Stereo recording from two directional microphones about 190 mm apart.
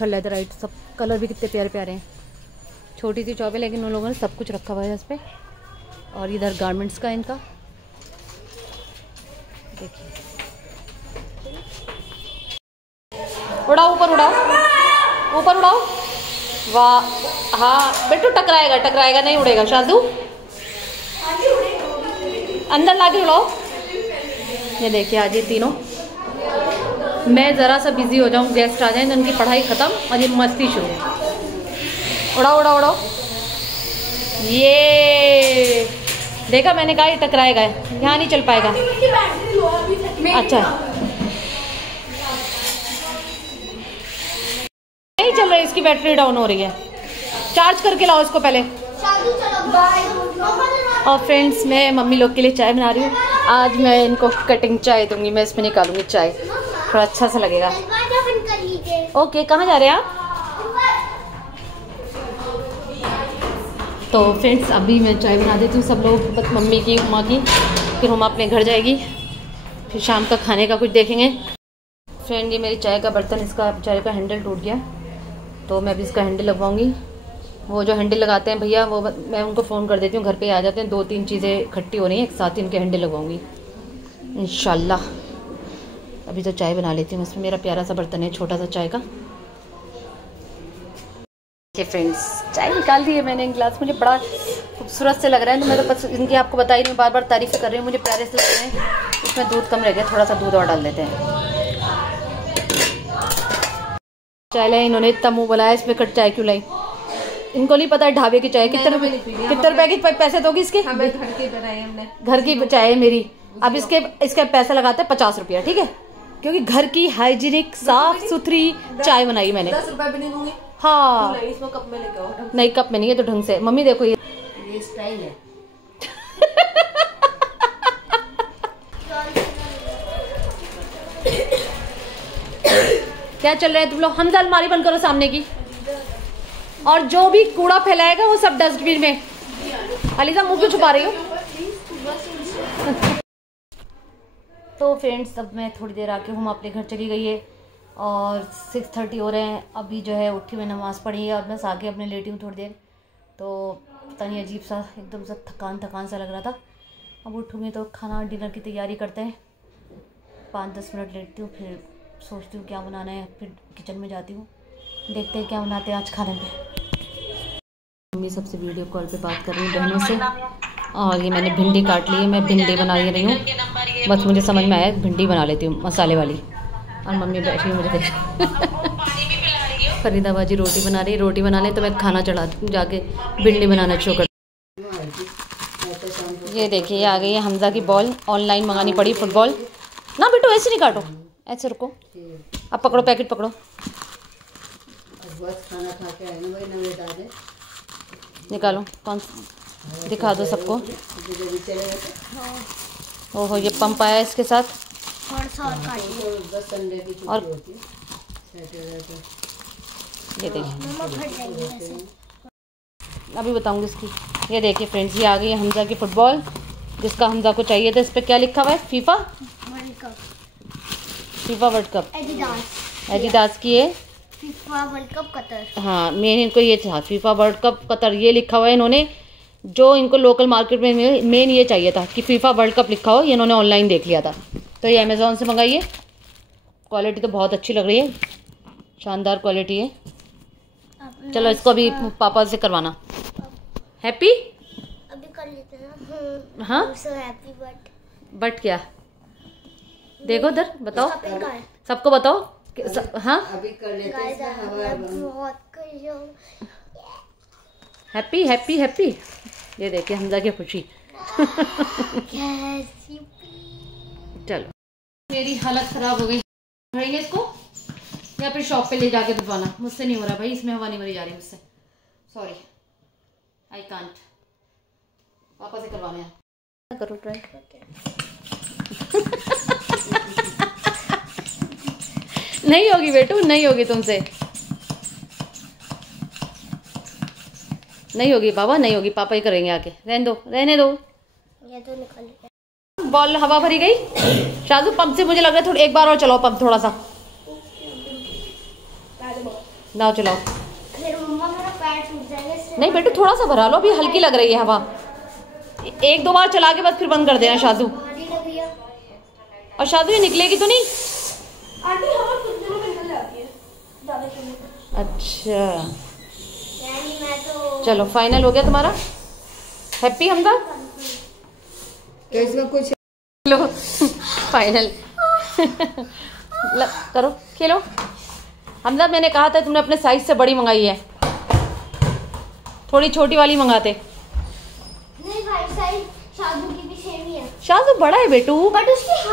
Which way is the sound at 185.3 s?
5° left (ahead or behind).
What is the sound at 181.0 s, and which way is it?
Speech, centre (ahead or behind).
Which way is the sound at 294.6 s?
5° right (ahead or behind).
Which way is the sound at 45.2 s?
5° right (ahead or behind).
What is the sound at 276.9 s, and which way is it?
A woman's voice, centre (ahead or behind).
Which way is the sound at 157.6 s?
Centre (ahead or behind).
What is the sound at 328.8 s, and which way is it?
A woman's voice, 5° right (ahead or behind).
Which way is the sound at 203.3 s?
Centre (ahead or behind).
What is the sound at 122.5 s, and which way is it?
A woman's voice, 10° right (ahead or behind).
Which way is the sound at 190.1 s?
Centre (ahead or behind).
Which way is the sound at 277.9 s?
5° left (ahead or behind).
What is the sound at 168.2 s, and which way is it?
A woman's voice, 20° right (ahead or behind).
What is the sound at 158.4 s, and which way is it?
A woman's voice, centre (ahead or behind).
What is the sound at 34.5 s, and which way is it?
A woman's voice, centre (ahead or behind).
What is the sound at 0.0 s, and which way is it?
A woman's voice, 15° right (ahead or behind).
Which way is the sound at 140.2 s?
10° right (ahead or behind).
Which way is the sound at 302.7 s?
5° right (ahead or behind).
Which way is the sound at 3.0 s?
5° right (ahead or behind).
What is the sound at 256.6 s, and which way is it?
Speech, 5° right (ahead or behind).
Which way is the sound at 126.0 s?
5° right (ahead or behind).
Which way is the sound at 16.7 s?
Centre (ahead or behind).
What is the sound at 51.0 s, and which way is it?
A woman's voice, 5° right (ahead or behind).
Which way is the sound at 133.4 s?
5° right (ahead or behind).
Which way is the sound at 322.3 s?
50° left (ahead or behind).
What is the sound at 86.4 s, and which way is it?
A woman's voice, centre (ahead or behind).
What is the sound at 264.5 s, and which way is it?
A woman's voice, 5° right (ahead or behind).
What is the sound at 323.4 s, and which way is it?
A woman's voice, 5° right (ahead or behind).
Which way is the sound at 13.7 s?
Centre (ahead or behind).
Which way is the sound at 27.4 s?
5° right (ahead or behind).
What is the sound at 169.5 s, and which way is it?
A woman's voice, 5° right (ahead or behind).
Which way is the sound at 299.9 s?
5° right (ahead or behind).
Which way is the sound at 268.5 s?
Centre (ahead or behind).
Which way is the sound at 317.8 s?
5° right (ahead or behind).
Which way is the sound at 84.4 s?
Centre (ahead or behind).